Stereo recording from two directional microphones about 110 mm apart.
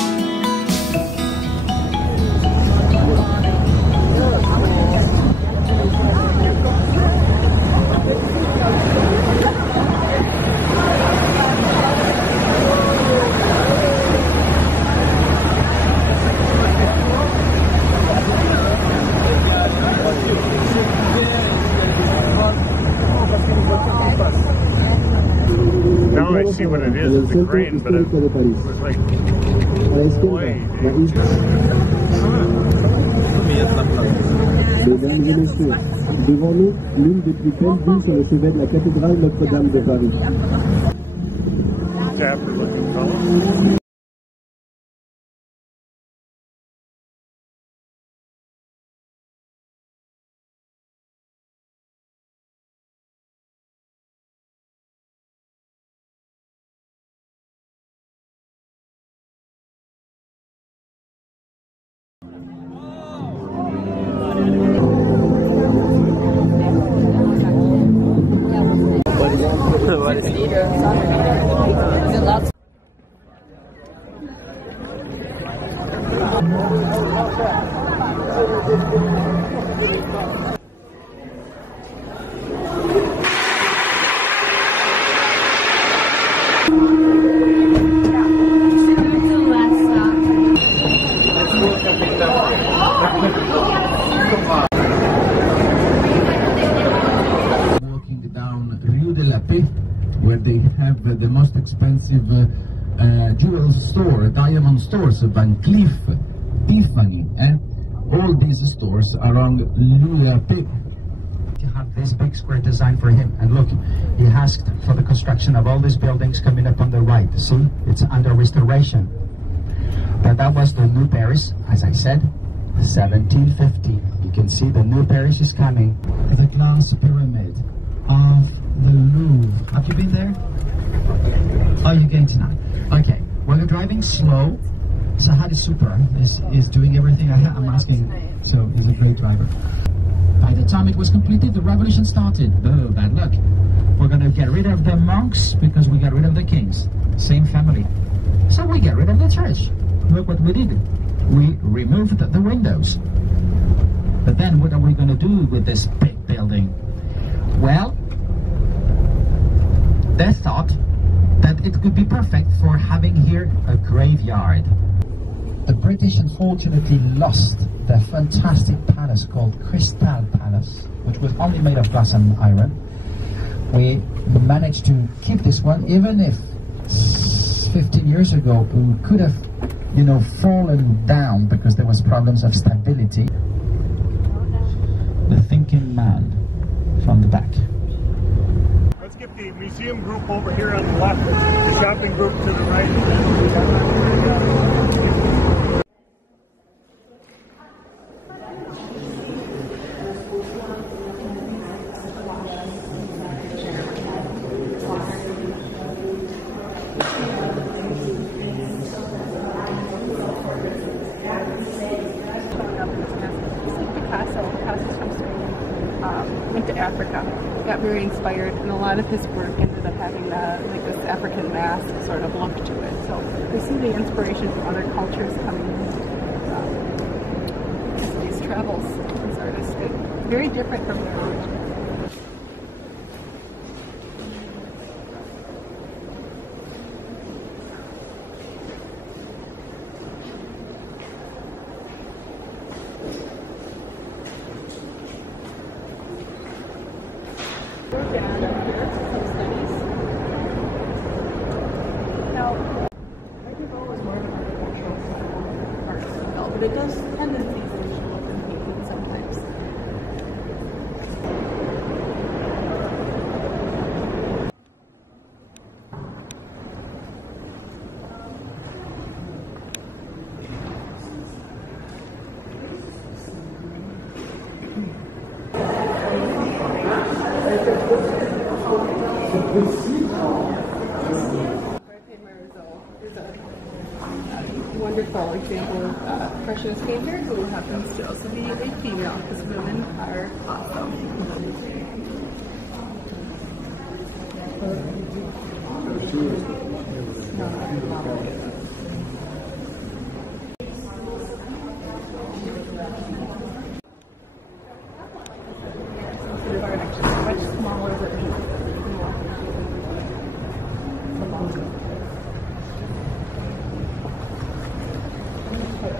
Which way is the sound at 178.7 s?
20° right (ahead or behind).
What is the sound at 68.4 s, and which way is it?
Vehicle, 30° right (ahead or behind).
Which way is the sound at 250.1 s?
25° right (ahead or behind).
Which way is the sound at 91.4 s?
15° left (ahead or behind).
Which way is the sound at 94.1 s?
20° left (ahead or behind).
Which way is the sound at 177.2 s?
15° right (ahead or behind).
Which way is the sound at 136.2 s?
15° left (ahead or behind).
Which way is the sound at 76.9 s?
25° right (ahead or behind).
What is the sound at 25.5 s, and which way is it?
Vehicle, 20° left (ahead or behind).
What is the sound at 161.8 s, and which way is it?
Speech, 20° right (ahead or behind).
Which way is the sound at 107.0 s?
25° right (ahead or behind).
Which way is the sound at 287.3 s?
20° left (ahead or behind).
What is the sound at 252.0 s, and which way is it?
Vehicle, 15° left (ahead or behind).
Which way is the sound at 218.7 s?
15° right (ahead or behind).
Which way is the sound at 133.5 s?
15° left (ahead or behind).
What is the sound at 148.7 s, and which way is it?
Speech, 20° right (ahead or behind).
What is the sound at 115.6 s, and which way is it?
Speech, 15° left (ahead or behind).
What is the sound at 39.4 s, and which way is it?
A man's voice, 30° right (ahead or behind).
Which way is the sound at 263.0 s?
20° right (ahead or behind).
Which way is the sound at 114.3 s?
15° left (ahead or behind).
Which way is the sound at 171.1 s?
20° left (ahead or behind).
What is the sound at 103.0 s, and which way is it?
Music, 20° right (ahead or behind).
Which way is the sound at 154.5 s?
25° right (ahead or behind).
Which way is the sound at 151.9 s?
25° right (ahead or behind).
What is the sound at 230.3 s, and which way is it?
Speech, 25° right (ahead or behind).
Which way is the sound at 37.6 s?
25° right (ahead or behind).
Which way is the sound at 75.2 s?
20° left (ahead or behind).